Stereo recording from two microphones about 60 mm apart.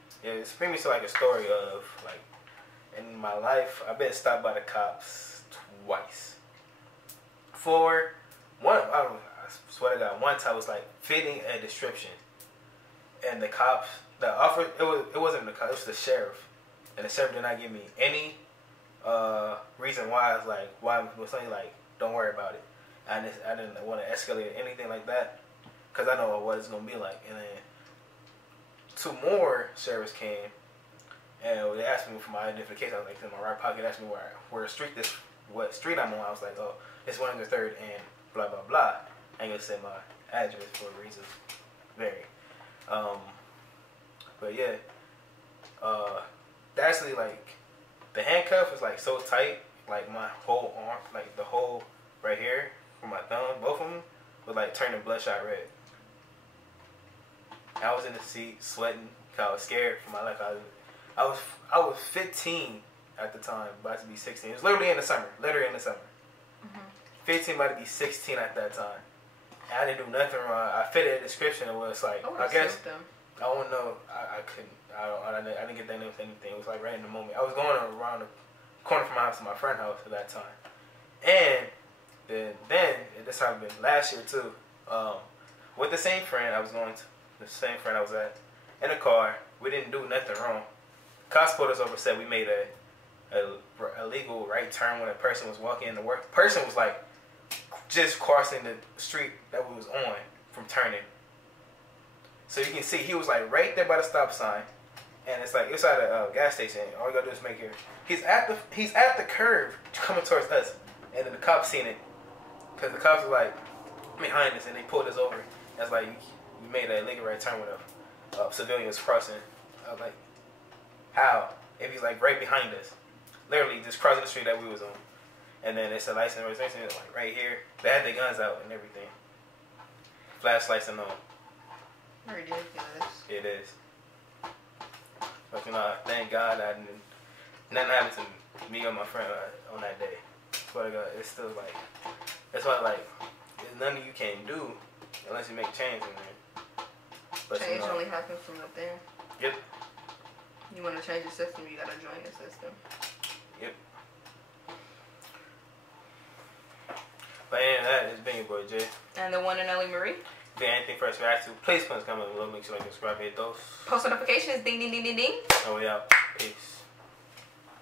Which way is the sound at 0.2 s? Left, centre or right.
Left.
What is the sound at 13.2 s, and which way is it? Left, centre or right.
Speech, left.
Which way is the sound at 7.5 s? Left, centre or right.
Left.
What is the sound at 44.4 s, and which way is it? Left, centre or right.
Speech, left.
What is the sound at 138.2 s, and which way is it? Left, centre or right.
Speech, left.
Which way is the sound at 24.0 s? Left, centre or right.
Left.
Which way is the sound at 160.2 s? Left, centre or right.
Left.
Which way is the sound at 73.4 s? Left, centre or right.
Left.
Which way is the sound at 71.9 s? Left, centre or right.
Left.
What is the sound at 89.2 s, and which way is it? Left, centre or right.
A man's voice, left.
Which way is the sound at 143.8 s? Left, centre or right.
Left.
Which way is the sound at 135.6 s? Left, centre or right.
Left.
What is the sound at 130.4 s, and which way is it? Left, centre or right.
Speech, left.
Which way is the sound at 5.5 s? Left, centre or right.
Left.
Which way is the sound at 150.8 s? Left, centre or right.
Centre.